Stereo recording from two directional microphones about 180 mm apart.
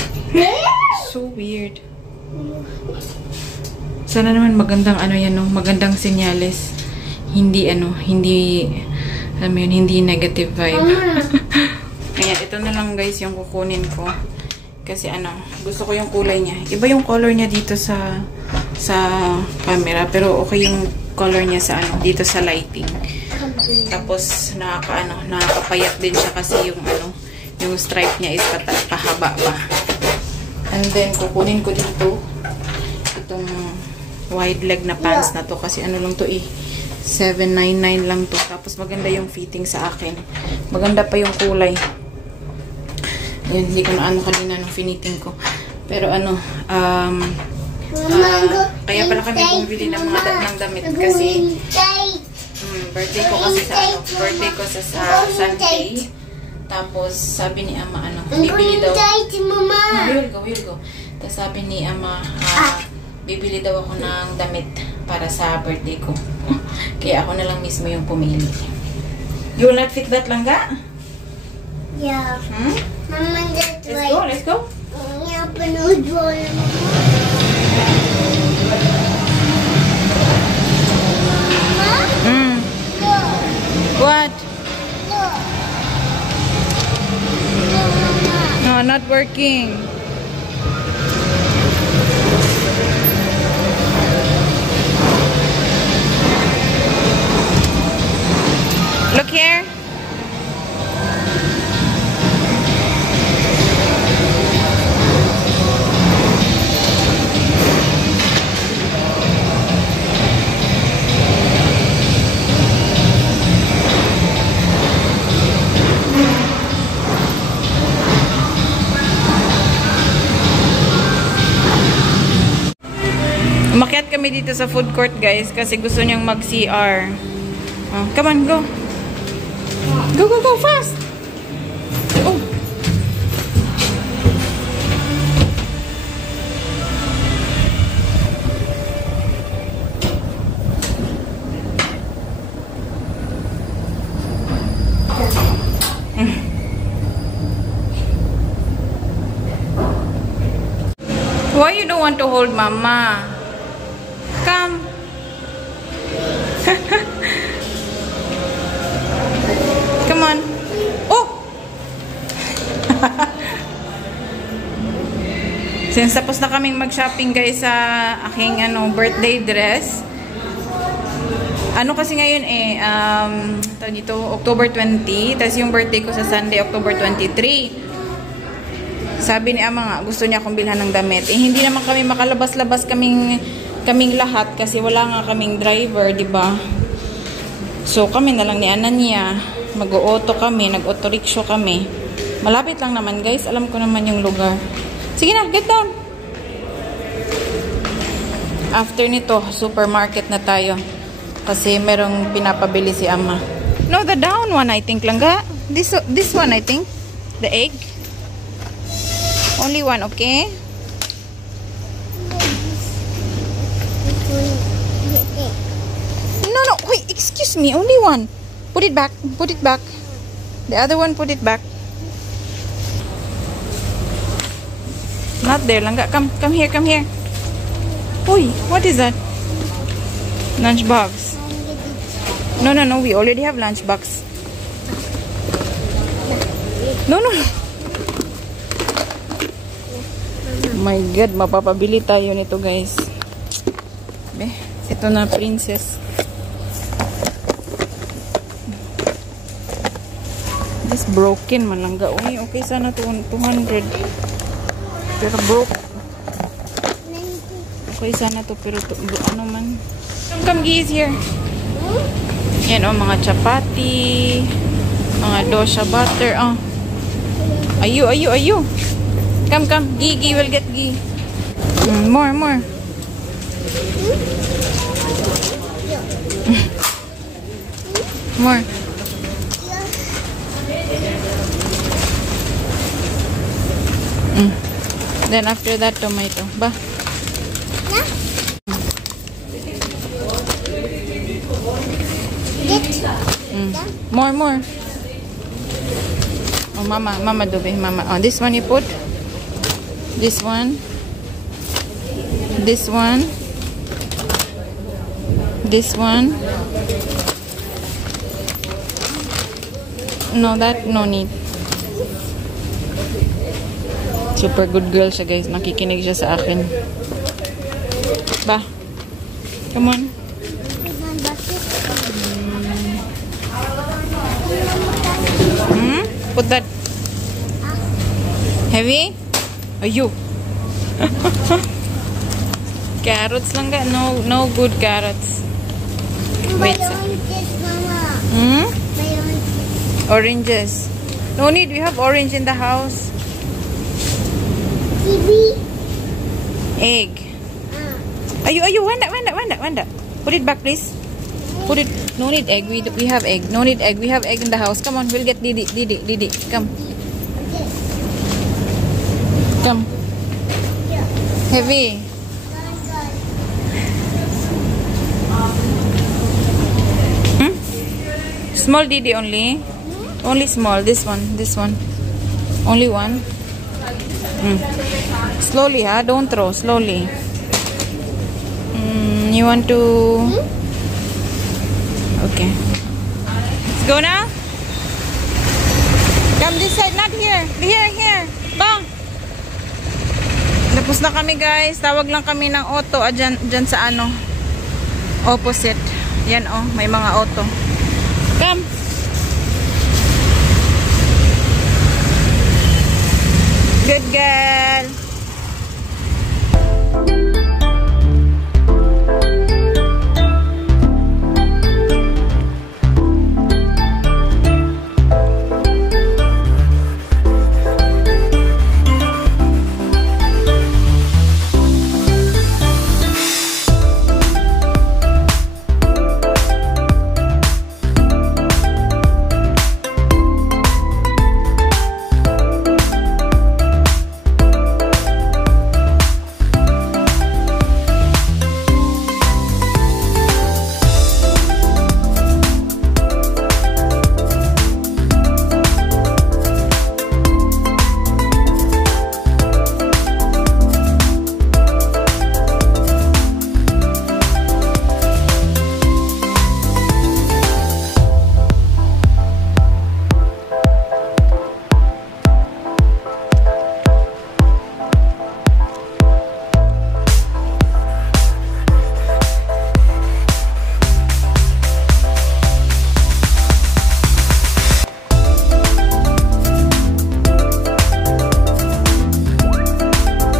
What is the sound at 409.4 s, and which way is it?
Music, centre (ahead or behind).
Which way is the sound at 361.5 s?
25° right (ahead or behind).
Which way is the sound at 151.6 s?
10° right (ahead or behind).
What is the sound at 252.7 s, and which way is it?
Speech, 45° right (ahead or behind).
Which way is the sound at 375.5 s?
20° right (ahead or behind).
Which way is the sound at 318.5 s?
25° right (ahead or behind).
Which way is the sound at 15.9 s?
15° right (ahead or behind).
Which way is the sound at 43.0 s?
20° right (ahead or behind).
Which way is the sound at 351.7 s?
25° right (ahead or behind).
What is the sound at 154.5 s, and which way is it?
Train, 10° right (ahead or behind).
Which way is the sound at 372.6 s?
25° right (ahead or behind).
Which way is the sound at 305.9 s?
25° right (ahead or behind).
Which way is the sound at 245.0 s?
25° right (ahead or behind).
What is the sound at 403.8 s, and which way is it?
Speech, 15° right (ahead or behind).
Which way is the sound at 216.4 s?
20° right (ahead or behind).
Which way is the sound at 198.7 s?
30° right (ahead or behind).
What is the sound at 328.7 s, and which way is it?
Speech, centre (ahead or behind).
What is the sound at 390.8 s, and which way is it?
Speech, 15° right (ahead or behind).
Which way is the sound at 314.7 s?
30° right (ahead or behind).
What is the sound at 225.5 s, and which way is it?
Speech, 10° right (ahead or behind).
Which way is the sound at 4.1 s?
10° right (ahead or behind).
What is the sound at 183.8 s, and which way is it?
A woman's voice, 25° right (ahead or behind).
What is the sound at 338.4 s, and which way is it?
Speech, 20° right (ahead or behind).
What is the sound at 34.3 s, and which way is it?
A woman's voice, 15° right (ahead or behind).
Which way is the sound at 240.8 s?
20° right (ahead or behind).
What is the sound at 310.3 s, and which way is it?
Speech, 25° right (ahead or behind).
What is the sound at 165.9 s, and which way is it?
A woman's voice, 15° right (ahead or behind).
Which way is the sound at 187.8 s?
35° right (ahead or behind).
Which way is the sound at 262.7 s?
Centre (ahead or behind).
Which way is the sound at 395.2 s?
20° right (ahead or behind).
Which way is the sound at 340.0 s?
10° right (ahead or behind).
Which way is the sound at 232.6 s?
10° right (ahead or behind).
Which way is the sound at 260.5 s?
Centre (ahead or behind).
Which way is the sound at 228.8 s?
Centre (ahead or behind).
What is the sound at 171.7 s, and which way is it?
A woman's voice, 15° right (ahead or behind).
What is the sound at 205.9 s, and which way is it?
A woman's voice, 20° right (ahead or behind).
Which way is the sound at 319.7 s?
35° right (ahead or behind).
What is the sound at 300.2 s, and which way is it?
Speech, 25° right (ahead or behind).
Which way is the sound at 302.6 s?
25° right (ahead or behind).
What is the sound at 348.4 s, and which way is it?
A woman's voice, 10° right (ahead or behind).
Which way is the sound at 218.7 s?
20° right (ahead or behind).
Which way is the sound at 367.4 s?
10° right (ahead or behind).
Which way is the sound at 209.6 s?
5° right (ahead or behind).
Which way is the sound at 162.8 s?
15° right (ahead or behind).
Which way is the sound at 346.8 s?
10° right (ahead or behind).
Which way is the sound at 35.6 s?
25° right (ahead or behind).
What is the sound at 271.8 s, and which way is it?
Speech, 15° right (ahead or behind).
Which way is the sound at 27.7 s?
5° right (ahead or behind).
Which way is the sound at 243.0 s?
25° right (ahead or behind).